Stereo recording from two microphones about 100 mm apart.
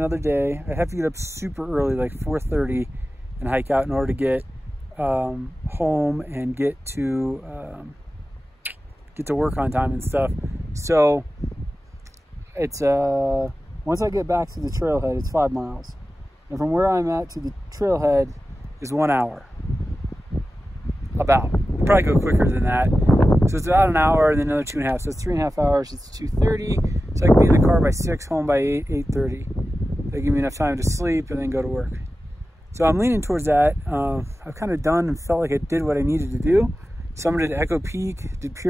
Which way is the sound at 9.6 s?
20° right (ahead or behind).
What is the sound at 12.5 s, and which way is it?
Speech, 30° right (ahead or behind).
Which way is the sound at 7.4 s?
15° right (ahead or behind).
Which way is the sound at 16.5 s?
30° right (ahead or behind).